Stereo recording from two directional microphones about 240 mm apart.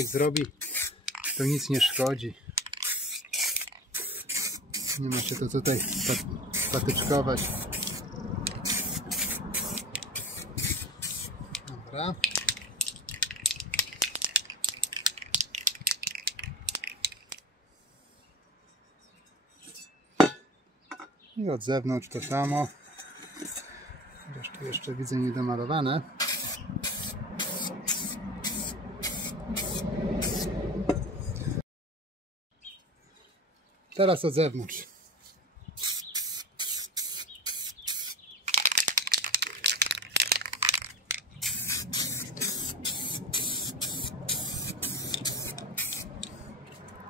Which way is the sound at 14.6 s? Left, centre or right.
Centre.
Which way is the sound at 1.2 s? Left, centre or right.
Centre.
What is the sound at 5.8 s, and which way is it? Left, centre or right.
Speech, centre.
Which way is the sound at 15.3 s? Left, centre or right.
Right.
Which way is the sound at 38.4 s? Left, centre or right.
Right.